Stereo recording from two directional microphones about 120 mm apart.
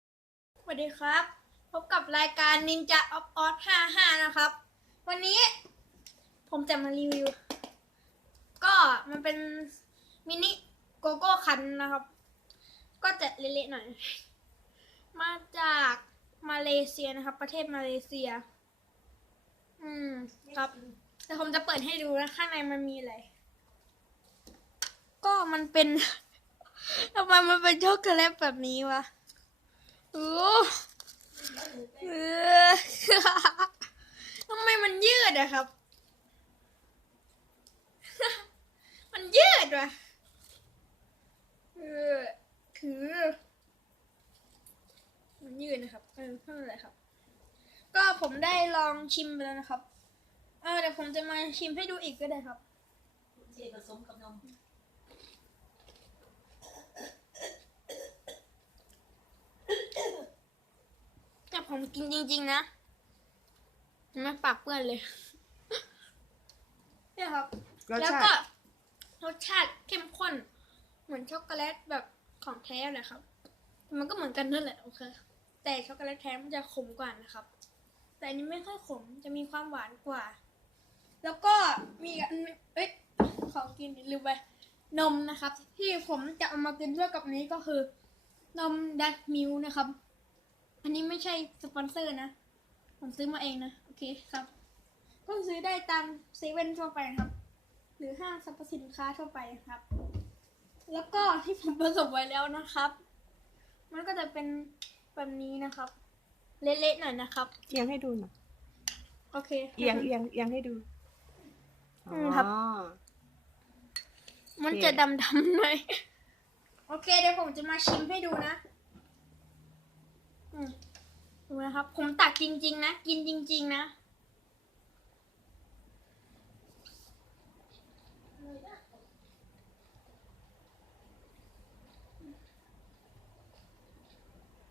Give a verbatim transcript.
สวัสดีครับพบกับรายการ Ninja of Oz ห้าสิบห้านะครับวันนี้ผมจะมารีวิวก็มันเป็นมินิโกโก้คันนะครับก็จะเละๆหน่อยมาจากมาเลเซียนะครับประเทศมาเลเซียอืมครับแต่ผมจะเปิดให้ดูนะข้างในมันมีอะไรก็มันเป็นทำไมมันเป็นช็อกโกแลตแบบนี้วะโอ้เออทำไมมันยืดอะครับมันยืดวะเออคือมันยืดนะครับเออเท่าไหร่ครับก็ผมได้ลองชิมไปแล้วนะครับเออเดี๋ยวผมจะมาชิมให้ดูอีกก็ได้ครับเทผสมกับนมแต่ผมกินจริงๆนะไม่ปากเปื้อนเลยเนี่ยครับแล้วก็รสชาติเข้มข้นเหมือนช็อกโกแลตแบบของแท้เลยครับมันก็เหมือนกันนั่นแหละโอเคแต่ช็อกโกแลตแท้มันจะขมกว่านะครับแต่อันนี้ไม่ค่อยขมจะมีความหวานกว่าแล้วก็มีอันเอ้ยของกินลืมไปนมนะครับที่ผมจะเอามากินด้วยกับนี้ก็คือนมดักมิลนะครับอันนี้ไม่ใช่สปอนเซอร์นะผมซื้อมาเองนะโอเคครับก็ซื้อได้ตามเซเว่นทั่วไปครับหรือห้างสรรพสินค้าทั่วไปครับแล้วก็ที่ผมผสมไว้แล้วนะครับมันก็จะเป็นแบบนี้นะครับเละๆหน่อยนะครับเอียงให้ดูหน่อยโอเคเอียงเอียงเอียงให้ดูอืมครับมันจะดำๆหน่อยโอเคเดี๋ยวผมจะมาชิมให้ดูนะอืมดูนะครับผมตักจริงๆนะกินจริงๆนะ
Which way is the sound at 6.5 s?
Centre (ahead or behind).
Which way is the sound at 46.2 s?
5° right (ahead or behind).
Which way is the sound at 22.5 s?
Centre (ahead or behind).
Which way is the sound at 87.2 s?
Centre (ahead or behind).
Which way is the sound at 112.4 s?
20° right (ahead or behind).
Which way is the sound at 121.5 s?
Centre (ahead or behind).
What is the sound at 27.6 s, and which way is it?
A woman's voice, 5° left (ahead or behind).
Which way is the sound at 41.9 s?
Centre (ahead or behind).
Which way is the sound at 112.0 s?
20° right (ahead or behind).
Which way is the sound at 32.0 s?
15° left (ahead or behind).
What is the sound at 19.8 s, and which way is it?
A child's voice, 5° left (ahead or behind).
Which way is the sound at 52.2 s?
15° right (ahead or behind).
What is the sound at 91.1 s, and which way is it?
A woman's voice, centre (ahead or behind).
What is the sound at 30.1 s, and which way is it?
A woman's voice, 15° left (ahead or behind).